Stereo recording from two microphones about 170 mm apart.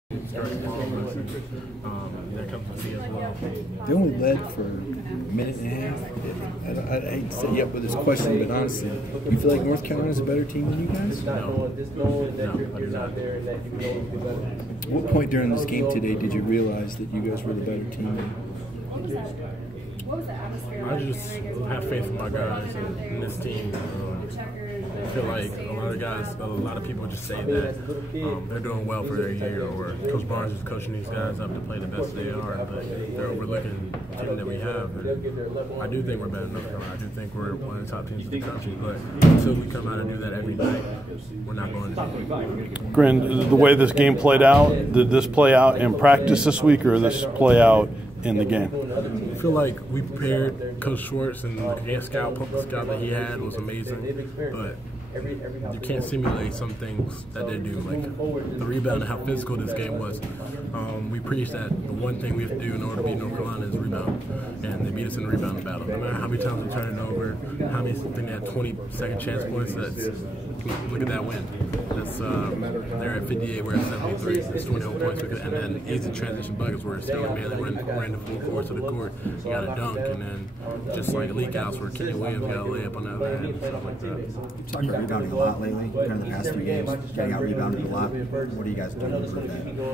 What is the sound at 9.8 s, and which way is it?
Speech, 55° left (ahead or behind).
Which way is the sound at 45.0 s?
5° right (ahead or behind).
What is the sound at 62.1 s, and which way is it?
Speech, 10° left (ahead or behind).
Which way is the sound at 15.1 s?
50° left (ahead or behind).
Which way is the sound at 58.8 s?
10° left (ahead or behind).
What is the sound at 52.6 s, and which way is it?
Speech, 10° left (ahead or behind).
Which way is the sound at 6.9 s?
55° left (ahead or behind).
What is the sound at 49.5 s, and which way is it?
Speech, 15° left (ahead or behind).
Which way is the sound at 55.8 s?
5° left (ahead or behind).